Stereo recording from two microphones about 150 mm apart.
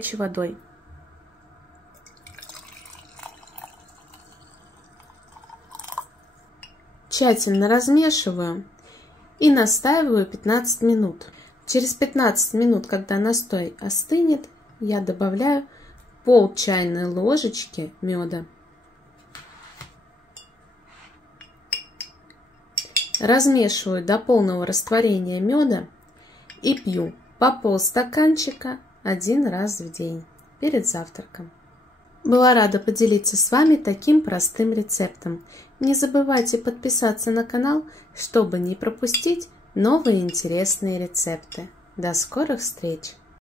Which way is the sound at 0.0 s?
10° right (ahead or behind).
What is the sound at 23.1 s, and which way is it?
A woman's voice, 25° left (ahead or behind).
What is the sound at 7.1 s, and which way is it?
Speech, 25° left (ahead or behind).